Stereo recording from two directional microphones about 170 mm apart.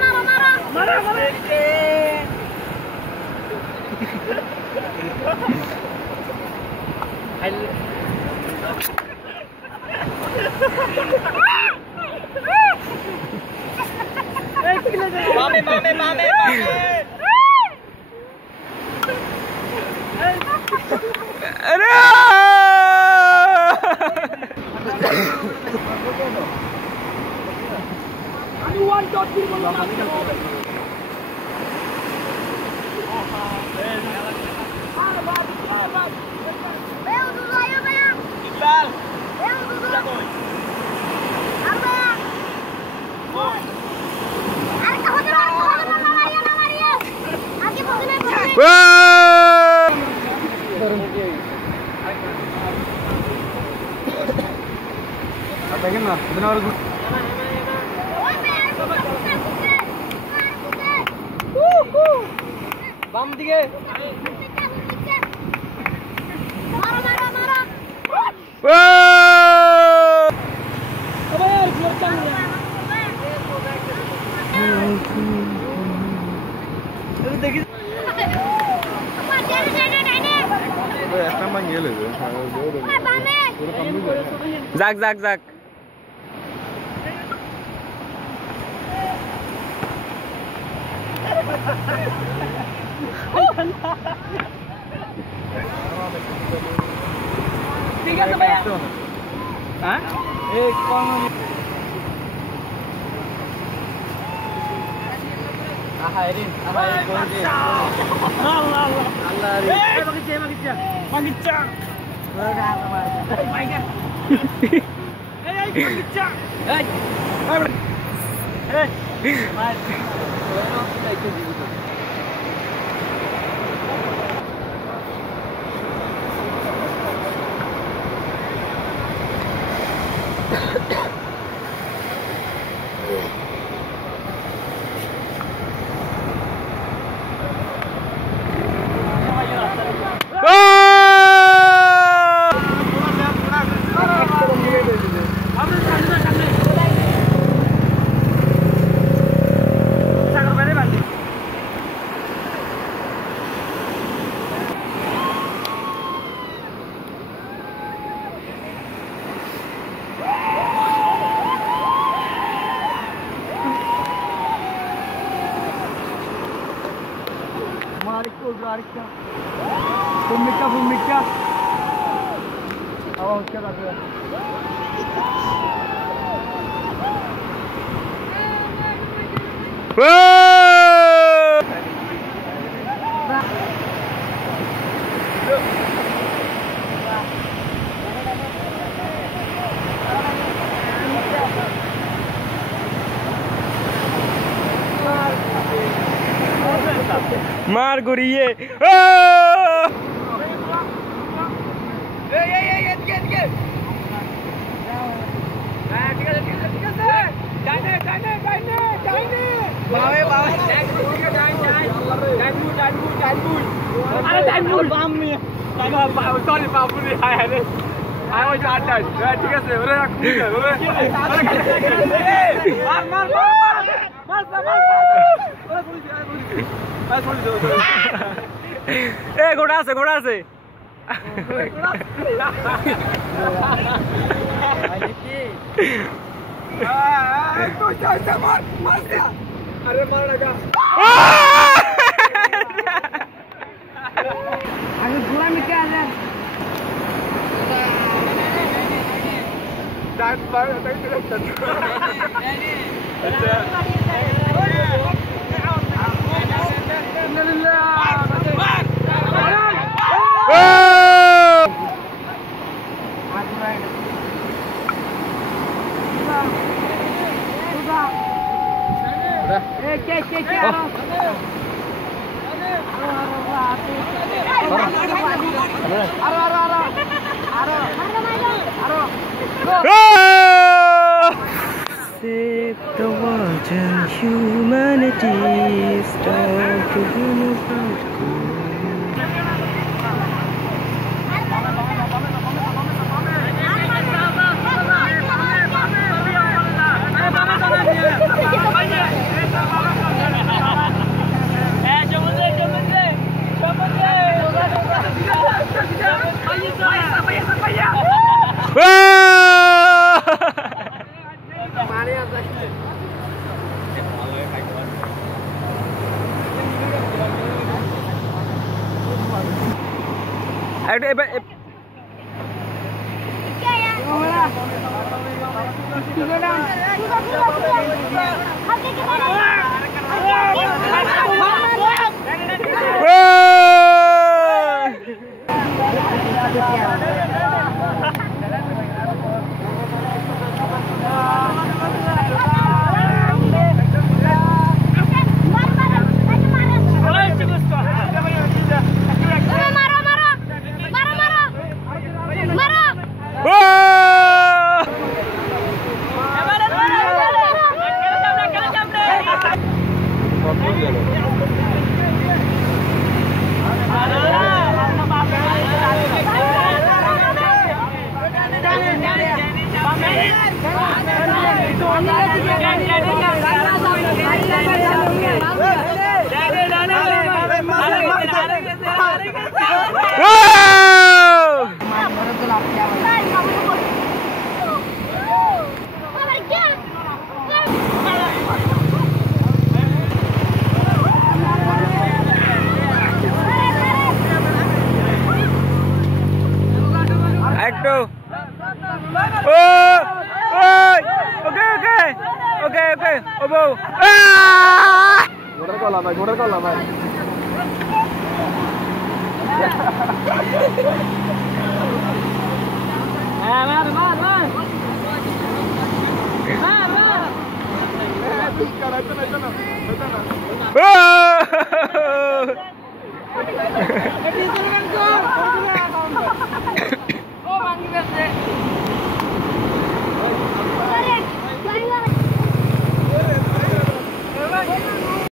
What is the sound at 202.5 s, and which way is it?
Vehicle, 55° left (ahead or behind).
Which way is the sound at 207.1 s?
60° left (ahead or behind).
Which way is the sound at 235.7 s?
Centre (ahead or behind).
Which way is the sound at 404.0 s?
Centre (ahead or behind).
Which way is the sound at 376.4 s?
Centre (ahead or behind).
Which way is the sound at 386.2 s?
30° right (ahead or behind).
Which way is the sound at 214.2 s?
20° left (ahead or behind).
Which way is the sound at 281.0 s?
5° left (ahead or behind).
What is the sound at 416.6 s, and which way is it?
Vehicle, 20° right (ahead or behind).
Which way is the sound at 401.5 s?
10° left (ahead or behind).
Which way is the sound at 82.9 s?
45° left (ahead or behind).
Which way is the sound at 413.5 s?
15° right (ahead or behind).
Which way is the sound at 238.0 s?
35° left (ahead or behind).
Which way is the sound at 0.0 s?
30° left (ahead or behind).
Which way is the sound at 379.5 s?
5° right (ahead or behind).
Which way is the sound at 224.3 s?
20° right (ahead or behind).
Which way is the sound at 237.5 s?
15° left (ahead or behind).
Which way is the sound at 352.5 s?
30° left (ahead or behind).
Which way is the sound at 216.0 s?
10° left (ahead or behind).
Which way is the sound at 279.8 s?
Centre (ahead or behind).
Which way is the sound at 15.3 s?
35° left (ahead or behind).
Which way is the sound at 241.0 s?
5° left (ahead or behind).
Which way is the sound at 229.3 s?
15° left (ahead or behind).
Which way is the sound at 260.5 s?
Centre (ahead or behind).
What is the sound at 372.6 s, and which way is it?
Vehicle, 5° right (ahead or behind).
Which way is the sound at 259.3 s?
20° right (ahead or behind).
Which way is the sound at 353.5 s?
Centre (ahead or behind).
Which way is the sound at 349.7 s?
30° left (ahead or behind).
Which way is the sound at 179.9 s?
5° left (ahead or behind).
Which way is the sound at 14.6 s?
10° left (ahead or behind).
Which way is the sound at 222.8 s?
10° right (ahead or behind).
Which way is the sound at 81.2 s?
15° left (ahead or behind).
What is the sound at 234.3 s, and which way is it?
Speech, 5° left (ahead or behind).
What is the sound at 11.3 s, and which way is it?
Splash, 10° left (ahead or behind).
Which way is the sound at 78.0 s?
30° left (ahead or behind).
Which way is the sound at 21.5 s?
Centre (ahead or behind).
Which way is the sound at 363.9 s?
5° right (ahead or behind).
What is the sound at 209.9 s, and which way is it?
Boat, 45° right (ahead or behind).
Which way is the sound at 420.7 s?
Centre (ahead or behind).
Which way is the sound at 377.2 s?
5° right (ahead or behind).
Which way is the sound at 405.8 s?
20° right (ahead or behind).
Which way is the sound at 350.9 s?
30° left (ahead or behind).